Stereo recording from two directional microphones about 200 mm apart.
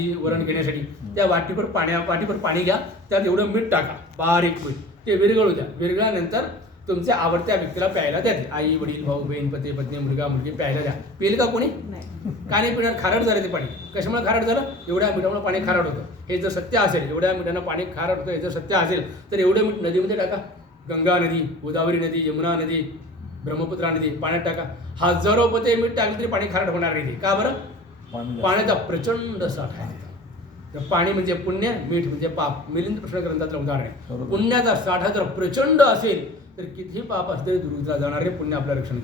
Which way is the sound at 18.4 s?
20° right (ahead or behind).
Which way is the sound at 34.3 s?
20° right (ahead or behind).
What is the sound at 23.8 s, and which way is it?
A man's voice, 25° right (ahead or behind).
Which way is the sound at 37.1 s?
20° right (ahead or behind).